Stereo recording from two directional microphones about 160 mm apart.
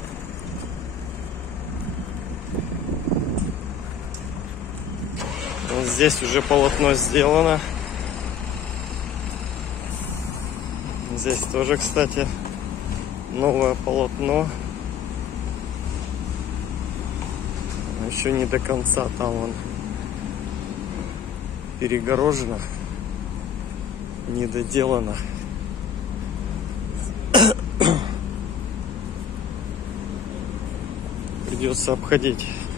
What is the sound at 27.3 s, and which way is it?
Cough, 30° right (ahead or behind).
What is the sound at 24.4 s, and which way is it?
Speech, 20° right (ahead or behind).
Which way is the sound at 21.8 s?
20° right (ahead or behind).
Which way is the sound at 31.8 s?
20° right (ahead or behind).